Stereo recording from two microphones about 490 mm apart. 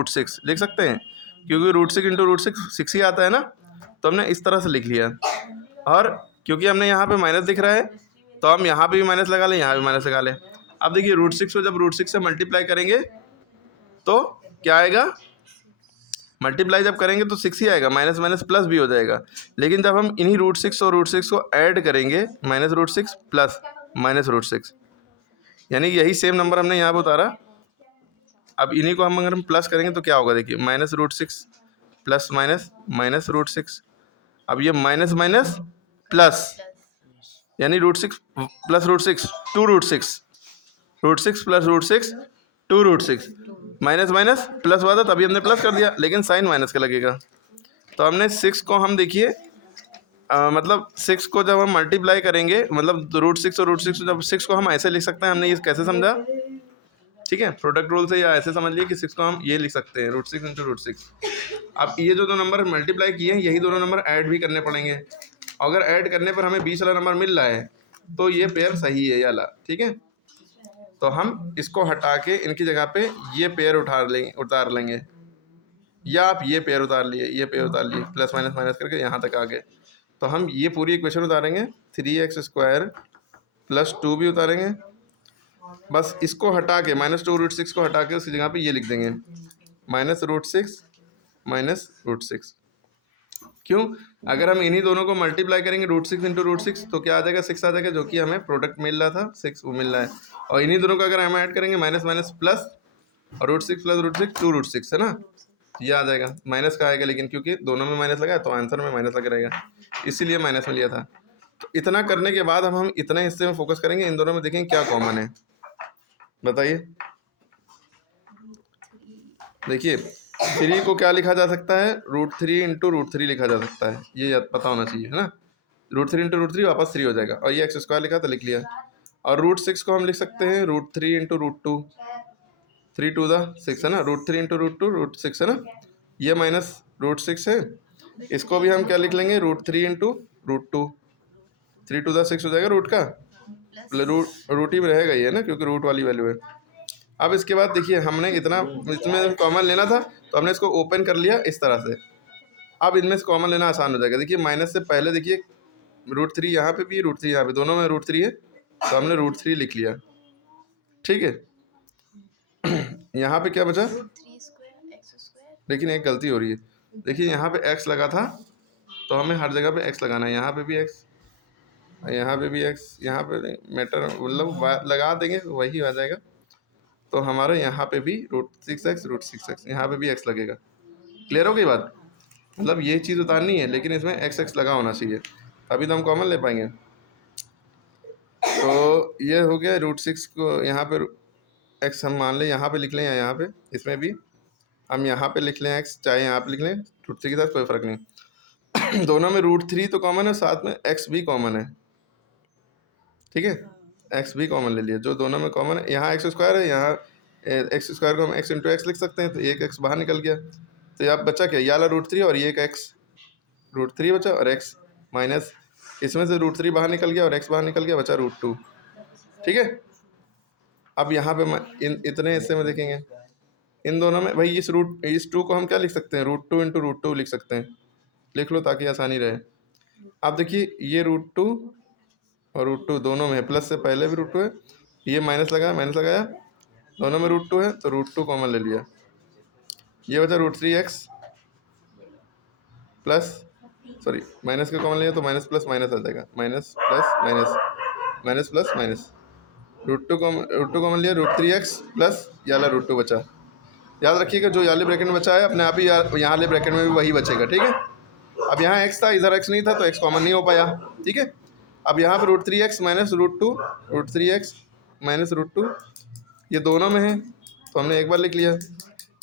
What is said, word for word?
Root six लिख सकते हैं, क्योंकि root six into root six six ही आता है ना, तो हमने इस तरह से लिख लिया। और क्योंकि हमने यहाँ पे माइनस दिख रहा है तो हम यहाँ पे भी माइनस लगा लें, यहाँ भी माइनस लगा लें। अब देखिए रूट सिक्स को जब रूट सिक्स से मल्टीप्लाई करेंगे तो क्या आएगा, मल्टीप्लाई जब करेंगे तो सिक्स ही आएगा, माइनस माइनस प्लस भी हो जाएगा। लेकिन जब हम इन्हीं रूट सिक्स और रूट सिक्स को ऐड करेंगे, minus root six plus minus root six, यानी यही सेम नंबर हमने यहाँ पर उतारा। अब इन्हीं को हम अगर हम प्लस करेंगे तो क्या होगा, देखिए minus root six plus minus minus root six. अब ये माइनस माइनस प्लस, यानी root six plus root six to root six, root six plus root six to root six, minus minus plus हुआ था तभी हमने प्लस कर दिया, लेकिन साइन माइनस का लगेगा। तो हमने सिक्स को हम देखिए मतलब सिक्स को जब हम मल्टीप्लाई करेंगे, मतलब रूट सिक्स और रूट सिक्स, जब सिक्स को हम ऐसे लिख सकते हैं, हमने ये कैसे समझा, ठीक है, प्रोडक्ट रूल से, या ऐसे समझ लिए कि सिक्स को हम ये लिख सकते हैं, root six into root six. अब ये जो दो नंबर मल्टीप्लाई किए हैं, यही दोनों नंबर ऐड भी करने पड़ेंगे। अगर ऐड करने पर हमें बीस वाला नंबर मिल रहा है तो ये पेयर सही है ये वाला, ठीक है। तो हम इसको हटा के इनकी जगह पे ये पेयर उठा लेंगे उतार लेंगे, या आप ये पेयर उतार लिए, ये पेयर उतार लिए, प्लस माइनस माइनस करके यहाँ तक आ गए। तो हम ये पूरी इक्वेशन उतारेंगे, three x square plus two भी उतारेंगे, बस इसको हटा के माइनस टू रूट सिक्स को हटा के उसकी जगह पे ये लिख देंगे, minus root six minus root six. क्यों, अगर हम इन्हीं दोनों को मल्टीप्लाई करेंगे root six into root six तो क्या आ जाएगा, सिक्स आ जाएगा, जो कि हमें प्रोडक्ट मिल रहा था, सिक्स वो मिल रहा है। और इन्हीं दोनों को अगर हम ऐड करेंगे माइनस माइनस प्लस, और root six plus root six to root six है ना, ये आ जाएगा। माइनस का आएगा, लेकिन क्योंकि दोनों में माइनस लगा है तो आंसर में माइनस लग रहेगा, इसीलिए माइनस में लिया था। तो इतना करने के बाद हम हम इतने हिस्से में फोकस करेंगे, इन दोनों में देखेंगे क्या कॉमन है, बताइए। देखिए थ्री को क्या लिखा जा सकता है, root three into root three लिखा जा सकता है, ये पता होना चाहिए है ना। Root three into root three वापस थ्री हो जाएगा, और ये एक्स स्क्वायर लिखा तो लिख लिया। और रूट सिक्स को हम लिख सकते हैं root three into root two, three to the six है ना, root three into root two root six है ना, ये माइनस रूट सिक्स है। इसको भी हम क्या लिख लेंगे, root three into root two, three to the six हो जाएगा रूट का, रूट रूट ही में रहेगा ये ना, क्योंकि रूट वाली वैल्यू है। अब इसके बाद देखिए हमने इतना इसमें कॉमन लेना था तो हमने इसको ओपन कर लिया इस तरह से। अब इनमें से कॉमन लेना आसान हो जाएगा। देखिए माइनस से पहले देखिए रूट थ्री यहाँ पे भी, रूट थ्री यहाँ पे, दोनों में रूट थ्री है, तो हमने रूट थ्री लिख लिया, ठीक है। यहाँ पे क्या बचा, लेकिन एक गलती हो रही है, देखिए यहाँ पे एक्स लगा था तो हमें हर जगह पे एक्स लगाना है, यहाँ पे भी एक्स, यहाँ पे भी एक्स, यहाँ पे मैटर मतलब लगा देंगे वही आ जाएगा। तो हमारा यहाँ पे भी root six x root six x, यहाँ पे भी एक्स लगेगा। क्लियर हो गई बात, मतलब ये चीज़ उतारनी है लेकिन इसमें एक्स एक्स लगा होना चाहिए, तभी तो हम कॉमन ले पाएंगे। तो ये हो गया रूट सिक्स को यहाँ पे एक्स हम मान लें, यहाँ पे लिख लें या यहाँ पे, इसमें भी हम यहाँ पे लिख लें एक्स, चाहे यहाँ पे लिख लें, रूट थ्री के साथ कोई फ़र्क नहीं। दोनों में रूट थ्री तो कॉमन है, साथ में एक्स भी कॉमन है, ठीक है, एक्स भी कॉमन ले लिया, जो दोनों में कॉमन है। यहाँ एक्स स्क्वायर है, यहाँ एक्स स्क्वायर को हम एक्स इंटू एक्स लिख सकते हैं, तो एक एक्स बाहर निकल गया। तो यहाँ बचा क्या, ये वाला रूट थ्री और ये एक एक्स, रूट थ्री बचा और एक्स माइनस, इसमें से रूट थ्री बाहर निकल गया और एक्स बाहर निकल गया, बचा रूट टू, ठीक है। अब यहाँ पे इन इतने हिस्से में देखेंगे, इन दोनों में भाई इस रूट इस टू को हम क्या लिख सकते हैं, root two into root two लिख सकते हैं, लिख लो ताकि आसानी रहे। अब देखिए ये रूट टू और रूट टू दोनों में है, प्लस से पहले भी रूट टू है, ये माइनस लगाया माइनस लगाया, दोनों में रूट टू है तो रूट टू कॉमन ले लिया, ये बचा root three x plus sorry minus के कॉमन लिया तो माइनस प्लस माइनस आ जाएगा, minus plus minus minus plus minus, root two common root two common लिया, रूट थ्री एक्स प्लस याला रूट टू बचा। याद रखिएगा जो याले ब्रैकेट में बचा है अपने आप ही यहाँ वाले ब्रैकेट में भी वही बचेगा, ठीक है। अब यहाँ एक्स था, इधर एक्स नहीं था तो एक्स कॉमन नहीं हो पाया, ठीक है। अब यहाँ पर root three x minus root two, root three x minus root two, ये दोनों में है तो हमने एक बार लिख लिया।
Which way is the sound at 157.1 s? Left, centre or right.
Right.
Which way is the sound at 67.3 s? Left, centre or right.
Right.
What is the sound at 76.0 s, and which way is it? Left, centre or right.
Speech, right.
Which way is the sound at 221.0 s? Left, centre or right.
Right.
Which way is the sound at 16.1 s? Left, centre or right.
Right.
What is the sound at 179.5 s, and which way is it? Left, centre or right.
Speech, right.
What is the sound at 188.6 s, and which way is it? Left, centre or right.
Speech, right.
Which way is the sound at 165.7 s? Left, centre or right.
Right.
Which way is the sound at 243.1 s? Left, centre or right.
Right.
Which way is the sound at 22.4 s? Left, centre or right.
Right.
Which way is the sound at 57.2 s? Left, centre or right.
Right.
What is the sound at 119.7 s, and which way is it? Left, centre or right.
Speech, right.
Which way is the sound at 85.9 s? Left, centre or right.
Right.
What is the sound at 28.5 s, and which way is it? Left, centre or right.
A man's voice, right.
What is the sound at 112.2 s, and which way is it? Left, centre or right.
Speech, right.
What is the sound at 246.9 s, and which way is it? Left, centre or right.
A man's voice, right.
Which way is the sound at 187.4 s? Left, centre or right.
Right.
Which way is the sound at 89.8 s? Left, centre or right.
Right.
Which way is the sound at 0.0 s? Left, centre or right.
Right.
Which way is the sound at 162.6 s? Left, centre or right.
Right.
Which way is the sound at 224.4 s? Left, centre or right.
Right.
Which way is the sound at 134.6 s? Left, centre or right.
Right.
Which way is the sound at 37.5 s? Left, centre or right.
Right.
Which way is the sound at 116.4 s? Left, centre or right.
Right.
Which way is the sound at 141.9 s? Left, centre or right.
Right.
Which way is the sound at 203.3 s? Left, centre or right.
Right.